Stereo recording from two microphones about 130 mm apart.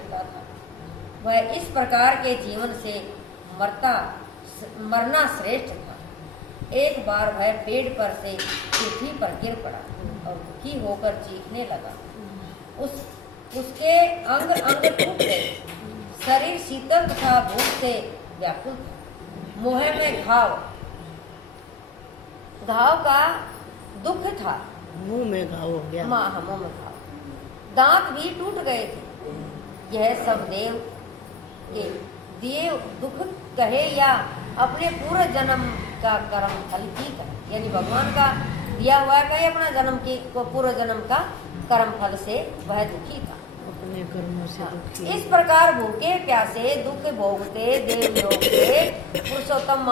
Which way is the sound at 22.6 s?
40° right (ahead or behind).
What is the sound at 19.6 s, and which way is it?
A woman's voice, 40° right (ahead or behind).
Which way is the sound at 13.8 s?
40° right (ahead or behind).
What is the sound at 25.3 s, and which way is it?
Speech, 75° left (ahead or behind).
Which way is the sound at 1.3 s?
40° right (ahead or behind).